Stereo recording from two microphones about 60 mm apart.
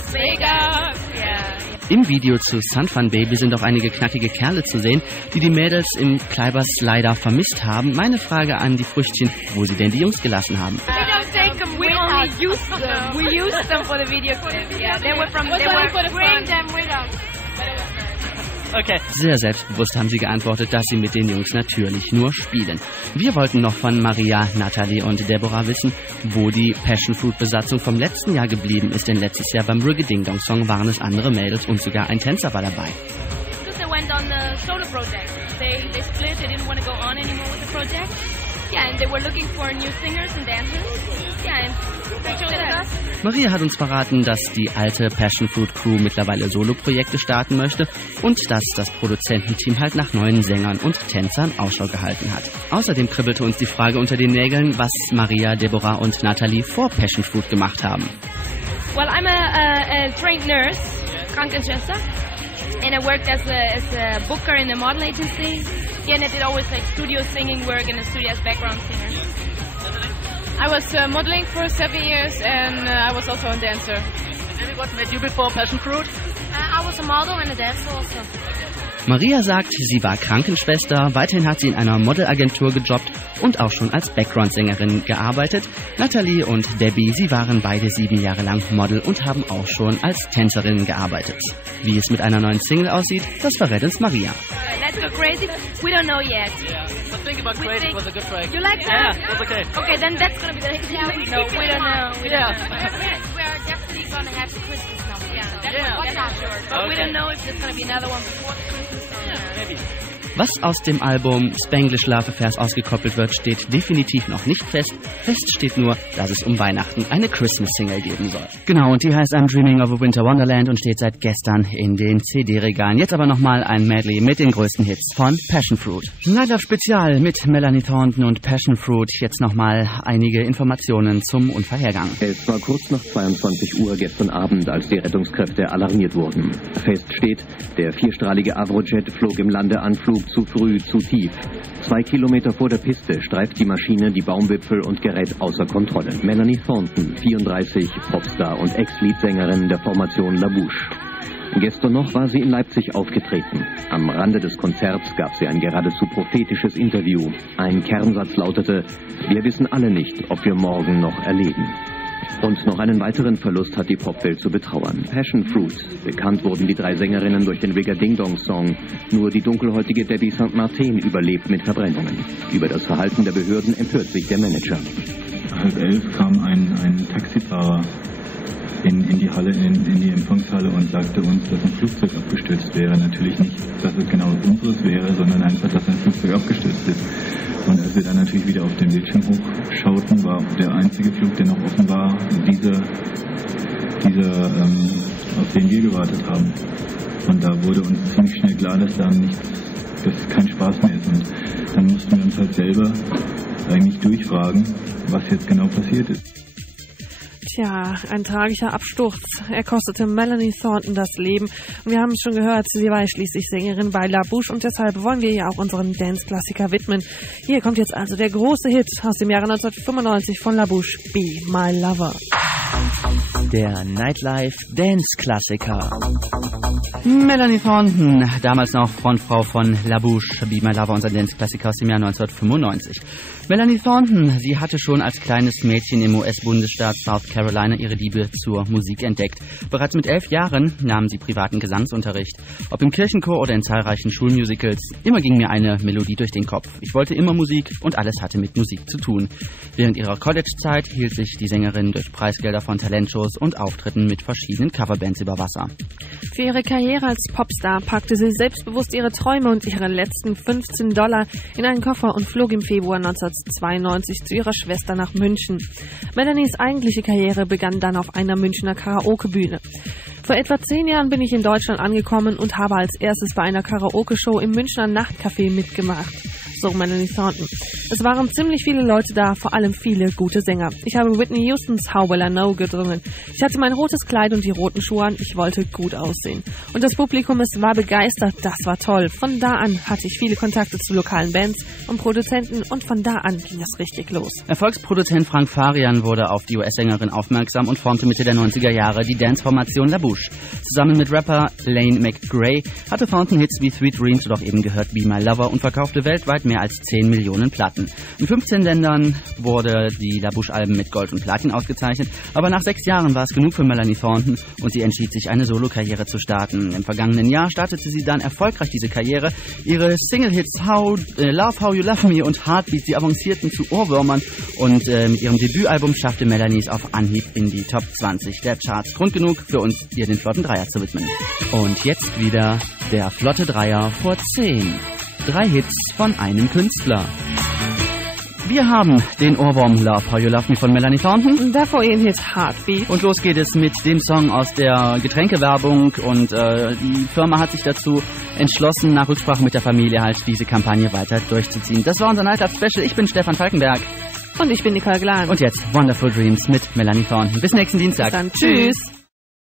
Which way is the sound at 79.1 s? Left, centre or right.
Right.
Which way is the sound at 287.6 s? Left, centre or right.
Right.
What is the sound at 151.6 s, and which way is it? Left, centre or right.
Speech, right.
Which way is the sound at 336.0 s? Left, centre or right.
Right.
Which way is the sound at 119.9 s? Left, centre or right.
Right.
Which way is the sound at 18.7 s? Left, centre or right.
Right.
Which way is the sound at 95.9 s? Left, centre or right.
Right.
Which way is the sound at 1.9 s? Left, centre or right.
Right.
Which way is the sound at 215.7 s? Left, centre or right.
Right.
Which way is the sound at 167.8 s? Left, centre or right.
Right.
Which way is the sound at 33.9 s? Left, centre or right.
Right.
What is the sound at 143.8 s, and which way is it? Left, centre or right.
Speech, right.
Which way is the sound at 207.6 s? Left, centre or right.
Right.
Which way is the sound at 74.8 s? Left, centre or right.
Right.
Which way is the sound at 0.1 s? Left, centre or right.
Right.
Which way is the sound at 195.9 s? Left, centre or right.
Right.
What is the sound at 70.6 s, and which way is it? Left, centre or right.
Speech, right.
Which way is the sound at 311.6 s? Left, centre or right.
Right.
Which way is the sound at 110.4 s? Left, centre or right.
Right.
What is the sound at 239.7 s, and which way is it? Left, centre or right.
Speech, right.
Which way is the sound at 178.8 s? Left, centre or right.
Right.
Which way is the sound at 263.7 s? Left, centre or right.
Right.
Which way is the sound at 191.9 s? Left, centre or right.
Right.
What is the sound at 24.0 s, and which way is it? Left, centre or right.
Speech, right.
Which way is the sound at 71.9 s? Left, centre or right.
Right.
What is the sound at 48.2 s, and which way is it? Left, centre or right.
Speech, right.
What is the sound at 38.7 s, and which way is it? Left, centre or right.
Speech, right.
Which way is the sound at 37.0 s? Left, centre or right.
Right.